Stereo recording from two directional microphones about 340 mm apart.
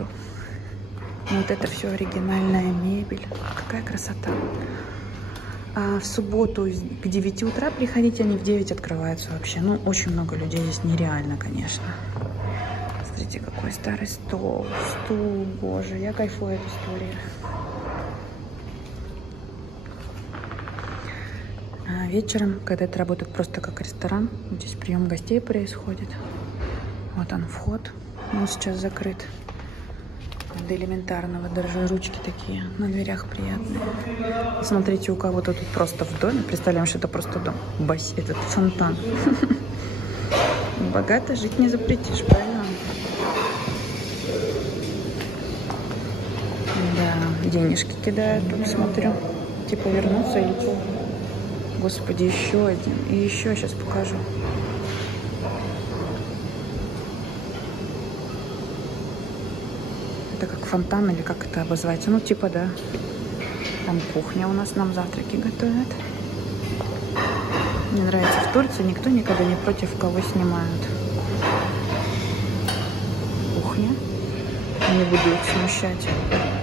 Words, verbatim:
Вот это все оригинальная мебель. Какая красота. А в субботу к девяти утра приходите, они в девять открываются вообще. Ну, очень много людей здесь, нереально, конечно. Смотрите, какой старый стол, стул, боже, я кайфую от истории. А вечером, когда это работает просто как ресторан, здесь прием гостей происходит. Вот он вход, он сейчас закрыт. До элементарного, даже ручки такие на дверях приятные. Смотрите, у кого-то тут просто в доме, представляем, что это просто дом, бассейн, этот фонтан. Богато жить не запретишь, правильно? Да, денежки кидают тут, смотрю. Типа вернуться или что? Господи, еще один. И еще сейчас покажу. Это как фонтан или как это обозвать? Ну, типа, да. Там кухня у нас, нам завтраки готовят. Мне нравится в Турции, никто никогда не против, кого снимают. Кухня. Не буду их смущать.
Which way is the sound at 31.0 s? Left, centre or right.
Centre.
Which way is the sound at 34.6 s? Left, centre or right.
Centre.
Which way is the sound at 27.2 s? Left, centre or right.
Centre.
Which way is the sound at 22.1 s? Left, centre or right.
Centre.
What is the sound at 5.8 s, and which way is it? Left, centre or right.
A woman's voice, centre.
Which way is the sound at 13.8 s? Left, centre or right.
Centre.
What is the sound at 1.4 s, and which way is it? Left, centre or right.
A woman's voice, centre.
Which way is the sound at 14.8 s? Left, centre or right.
Centre.